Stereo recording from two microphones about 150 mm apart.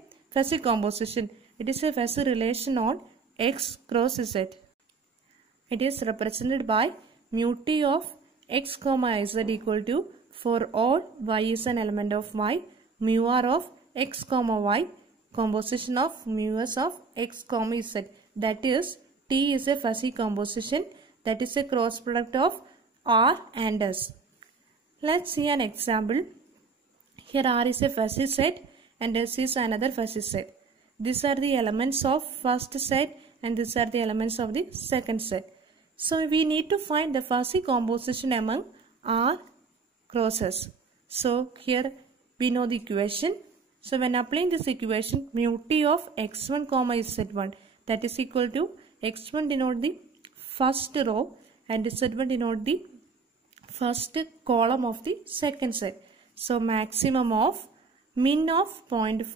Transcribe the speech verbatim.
First composition. It is a first relation on X cross Z. It is represented by mu T of X comma Z equal to, for all Y is an element of Y, mu R of X comma Y, composition of mu S of X comma Z. That is, T is a fuzzy composition, that is a cross product of R and S. Let's see an example. Here R is a fuzzy set and S is another fuzzy set. These are the elements of first set and these are the elements of the second set. So we need to find the fuzzy composition among R cross S. So here we know the equation. So when applying this equation, mu T of x one comma Z one, that is equal to x one denote the first row and Z one denote the first column of the second set. So maximum of min of zero point five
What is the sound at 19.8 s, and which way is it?
A woman's voice, 35° right (ahead or behind).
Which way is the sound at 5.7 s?
40° right (ahead or behind).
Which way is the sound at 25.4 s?
35° right (ahead or behind).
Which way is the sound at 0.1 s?
35° right (ahead or behind).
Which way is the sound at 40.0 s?
40° right (ahead or behind).